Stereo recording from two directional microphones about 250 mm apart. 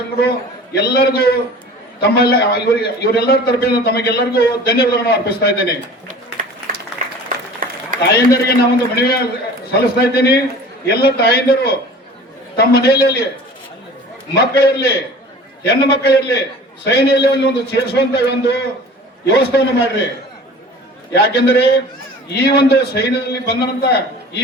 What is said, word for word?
ಎಲ್ಲರಿಗೂ ತಮ್ಮೆಲ್ಲ ಇವರೆಲ್ಲರ ತರಫಿಂದ ತಮಗೆಲ್ಲರಿಗೂ ಧನ್ಯವಾದಗಳನ್ನು ಅರ್ಪಿಸ್ತಾ ಇದ್ದೇನೆ. ತಾಯಂದರಿಗೆ ನಾವೊಂದು ಮನವಿ ಸಲ್ಲಿಸ್ತಾ ಇದ್ದೀನಿ. ಎಲ್ಲ ತಾಯಂದರು ತಮ್ಮ ಮನೆಯಲ್ಲಿ ಮಕ್ಕಳಿರ್ಲಿ, ಹೆಣ್ಣು ಮಕ್ಕಳಿರ್ಲಿ, ಸೈನ್ಯಲ್ಲಿ ಒಂದು ಸೇರಿಸುವಂತ ಒಂದು ವ್ಯವಸ್ಥೆಯನ್ನು ಮಾಡ್ರಿ. ಯಾಕೆಂದ್ರೆ ಈ ಒಂದು ಸೈನ್ಯದಲ್ಲಿ ಬಂದಂತ ಈ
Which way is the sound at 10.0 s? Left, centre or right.
Left.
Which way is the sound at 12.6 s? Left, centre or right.
Left.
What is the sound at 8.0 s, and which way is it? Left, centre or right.
A man's voice, left.